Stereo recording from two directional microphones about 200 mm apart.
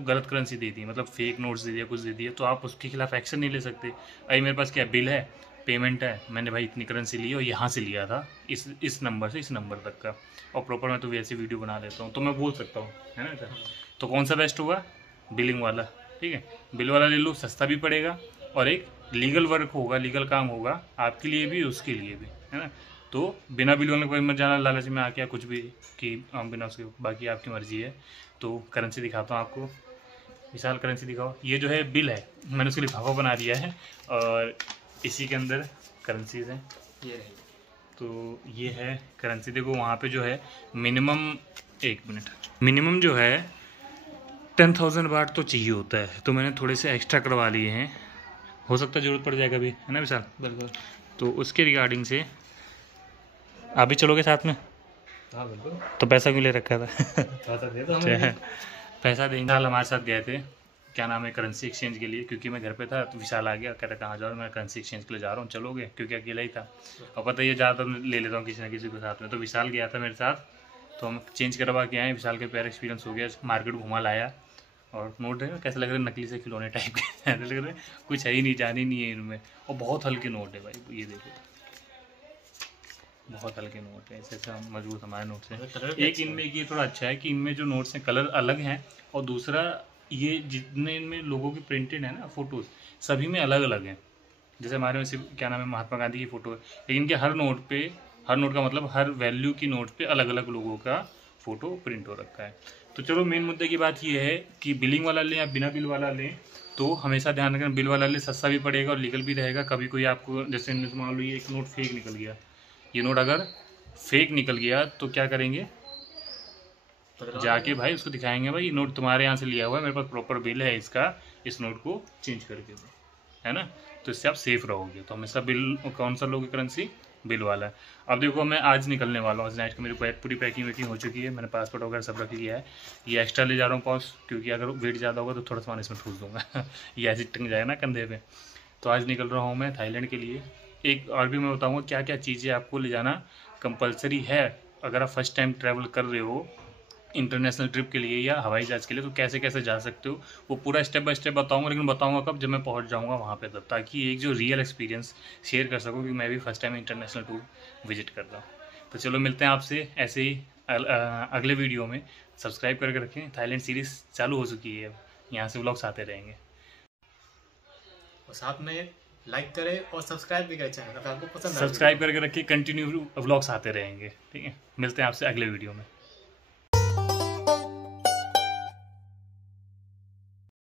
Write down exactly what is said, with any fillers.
गलत करेंसी दे दी, मतलब fake notes दे दिया, कुछ दे दिया, तो आप उसके खिलाफ एक्शन नहीं ले सकते। अरे मेरे पास क्या बिल है, पेमेंट है, मैंने भाई इतनी करेंसी ली और यहाँ से लिया था, इस इस नंबर से इस नंबर तक का, और प्रॉपर मैं तो वैसी वीडियो बना लेता हूँ, तो मैं बोल सकता हूँ, है ना सर। तो कौन सा बेस्ट हुआ, बिलिंग वाला, ठीक है, बिल वाला ले लो, सस्ता भी पड़ेगा और एक लीगल वर्क होगा, लीगल काम होगा आपके लिए भी उसके लिए भी, है ना। तो बिना बिल वाले कोई मत जाना लालच में आके कुछ भी कि हम बिना उसके, बाकी आपकी मर्जी है। तो करेंसी दिखाता हूँ आपको, विशाल करेंसी दिखाओ। ये जो है बिल है, मैंने उसके लिफाफा बना दिया है और इसी के अंदर करेंसीज हैं, ये रही। तो ये है करेंसी, देखो वहाँ पे जो है मिनिमम, एक मिनट, मिनिमम जो है टेन थाउजेंड बाट तो चाहिए होता है, तो मैंने थोड़े से एक्स्ट्रा करवा लिए हैं, हो सकता है ज़रूरत पड़ जाएगा भी, है ना विशाल। बिल्कुल। तो उसके रिगार्डिंग से आप भी चलोगे साथ में? हाँ बिल्कुल। तो पैसा क्यों ले रखा था? पैसा दे दो हमें। पैसा देंगे। विशाल हमारे साथ गए थे, क्या नाम है, करेंसी एक्सचेंज के लिए, क्योंकि मैं घर पे था तो विशाल आ गया, कह रहा कहाँ जा रहा हूँ, मैं करेंसी एक्सचेंज के लिए जा रहा हूँ, चलोगे, क्योंकि अकेला ही था और पता ये ज़्यादा ले लेता हूँ किसी ना किसी को साथ में। तो विशाल गया था मेरे साथ, तो हम चेंज करवा के आए। विशाल के प्यार एक्सपीरियंस हो गया, मार्केट घुमा लाया और नोट है कैसे लग रहे हैं, नकली से खिलौने टाइप के लग रहे हैं, कुछ है ही नहीं, जानी नहीं है इनमें, और बहुत हल्के नोट है भाई, ये देखो बहुत हल्के नोट है, ऐसे ऐसे मजबूत हमारे नोट से। एक इनमें ये थोड़ा अच्छा है कि इनमें जो नोट्स हैं कलर अलग हैं, और दूसरा ये जितने इनमें लोगों की प्रिंटेड है ना फोटोज़, सभी में अलग अलग हैं। जैसे हमारे में सिर्फ क्या नाम है, महात्मा गांधी की फ़ोटो है, लेकिन इनके हर नोट पे, हर नोट का मतलब हर वैल्यू की नोट पे अलग अलग लोगों का फ़ोटो प्रिंट हो रखा है। तो चलो मेन मुद्दे की बात ये है कि बिलिंग वाला लें या बिना बिल वाला लें, तो हमेशा ध्यान रखना बिल वाला लें, सस्ता भी पड़ेगा और लीगल भी रहेगा। कभी कोई आपको, जैसे मान लो ये एक नोट फेक निकल गया, ये नोट अगर फेक निकल गया तो क्या करेंगे, जाके भाई उसको दिखाएंगे, भाई ये नोट तुम्हारे यहाँ से लिया हुआ है, मेरे पास प्रॉपर बिल है इसका, इस नोट को चेंज करके दो, है ना। तो इससे आप सेफ रहोगे। तो हमेशा बिल, कौन सा लोगे करेंसी, बिल वाला है। अब देखो मैं आज निकलने वाला हूँ, आज नाइट की मेरी पूरी पैकिंग वैकिंग हो चुकी है, मैंने पासपोर्ट वगैरह सब रख लिया है। ये एक्स्ट्रा ले जा रहा हूँ पास, क्योंकि अगर वेट ज़्यादा होगा तो थोड़ा सामान इसमें ठूस दूँगा ये ऐसे टंग जाएगा ना कंधे पे। तो आज निकल रहा हूँ मैं थाईलैंड के लिए। एक और भी मैं बताऊँगा क्या क्या चीज़ें आपको ले जाना कंपलसरी है अगर आप फर्स्ट टाइम ट्रैवल कर रहे हो इंटरनेशनल ट्रिप के लिए या हवाई जहाज़ के लिए, तो कैसे कैसे जा सकते हो, वो पूरा स्टेप बाय स्टेप बताऊंगा। लेकिन बताऊंगा कब, जब मैं पहुंच जाऊंगा वहां पे, तब, ताकि एक जो रियल एक्सपीरियंस शेयर कर सकूं कि मैं भी first time international tour visit कर रहा हूँ। तो चलो मिलते हैं आपसे ऐसे ही अगले वीडियो में। सब्सक्राइब करके रखें, थाईलैंड सीरीज़ चालू हो चुकी है, यहाँ से व्लॉग्स आते रहेंगे। और साथ में लाइक करें और सब्सक्राइब भी करें चैनल, आपको पसंद सब्सक्राइब करके रखिए, कंटिन्यू व्लॉग्स आते रहेंगे, ठीक है। मिलते हैं आपसे अगले वीडियो में।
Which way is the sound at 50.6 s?
5° left (ahead or behind).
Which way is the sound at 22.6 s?
Centre (ahead or behind).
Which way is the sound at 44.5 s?
10° left (ahead or behind).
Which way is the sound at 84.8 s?
5° left (ahead or behind).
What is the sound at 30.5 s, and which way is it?
A man's voice, 10° right (ahead or behind).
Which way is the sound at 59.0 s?
Centre (ahead or behind).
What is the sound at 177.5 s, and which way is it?
Music, centre (ahead or behind).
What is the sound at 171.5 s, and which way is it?
Speech, 5° right (ahead or behind).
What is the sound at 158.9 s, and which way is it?
Speech, centre (ahead or behind).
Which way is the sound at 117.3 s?
Centre (ahead or behind).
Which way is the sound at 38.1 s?
Centre (ahead or behind).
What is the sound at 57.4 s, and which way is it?
Speech, 40° left (ahead or behind).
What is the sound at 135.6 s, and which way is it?
Speech, centre (ahead or behind).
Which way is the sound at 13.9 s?
Centre (ahead or behind).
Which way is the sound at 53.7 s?
5° left (ahead or behind).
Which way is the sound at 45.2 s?
15° left (ahead or behind).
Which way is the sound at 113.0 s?
Centre (ahead or behind).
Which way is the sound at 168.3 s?
20° left (ahead or behind).